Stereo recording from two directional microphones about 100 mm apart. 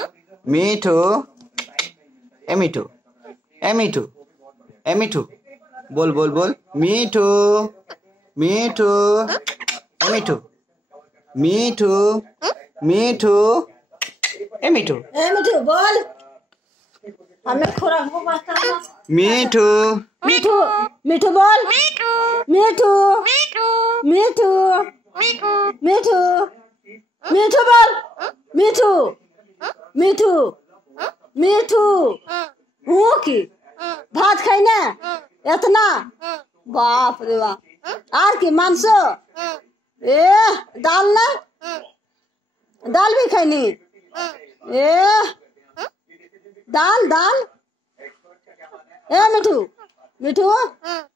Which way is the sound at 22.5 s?
15° left (ahead or behind).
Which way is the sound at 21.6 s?
90° right.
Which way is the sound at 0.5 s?
35° right (ahead or behind).